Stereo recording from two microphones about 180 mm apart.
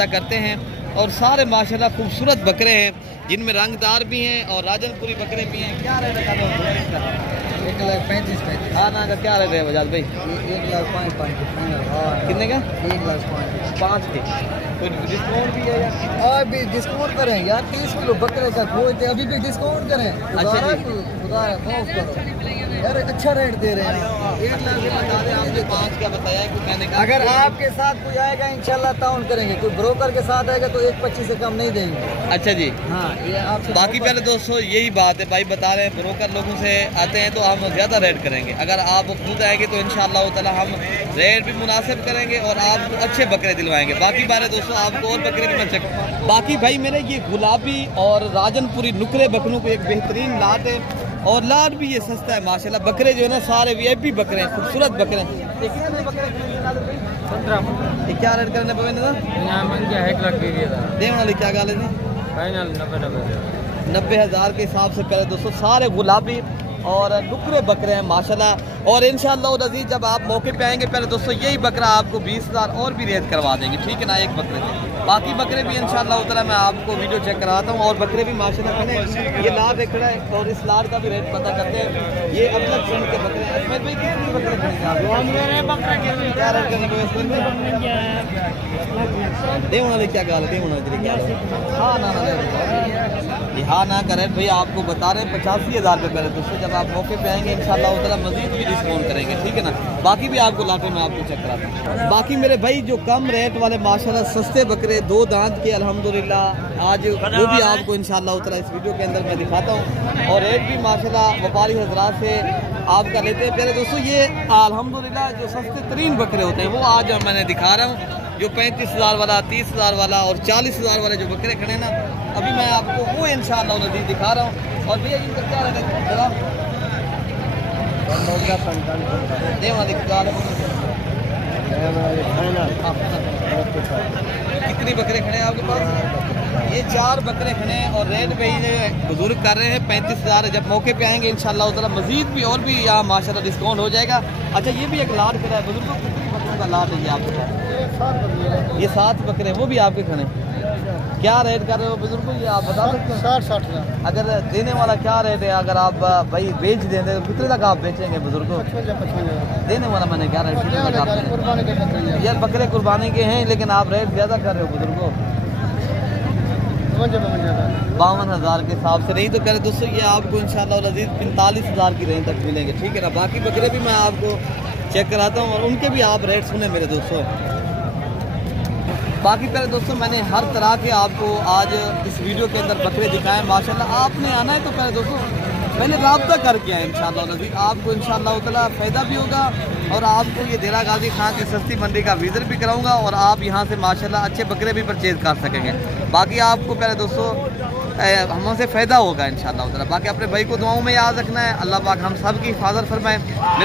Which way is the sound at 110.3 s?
35° right (ahead or behind).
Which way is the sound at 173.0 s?
30° right (ahead or behind).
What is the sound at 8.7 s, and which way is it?
Speech, 80° left.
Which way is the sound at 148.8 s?
40° right (ahead or behind).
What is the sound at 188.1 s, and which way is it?
Speech, 10° left (ahead or behind).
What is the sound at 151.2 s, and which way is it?
Speech, 35° right (ahead or behind).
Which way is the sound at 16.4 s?
50° left (ahead or behind).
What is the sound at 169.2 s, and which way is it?
Speech, 50° right (ahead or behind).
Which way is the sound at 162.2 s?
15° right (ahead or behind).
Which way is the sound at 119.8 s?
60° left (ahead or behind).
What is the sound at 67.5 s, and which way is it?
Speech, 35° right (ahead or behind).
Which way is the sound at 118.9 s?
30° left (ahead or behind).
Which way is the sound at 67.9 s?
35° right (ahead or behind).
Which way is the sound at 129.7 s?
25° left (ahead or behind).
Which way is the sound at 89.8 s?
50° right (ahead or behind).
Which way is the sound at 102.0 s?
50° right (ahead or behind).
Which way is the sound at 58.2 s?
60° right (ahead or behind).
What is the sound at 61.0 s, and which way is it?
Speech, 60° right (ahead or behind).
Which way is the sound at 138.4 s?
45° left (ahead or behind).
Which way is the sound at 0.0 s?
70° left (ahead or behind).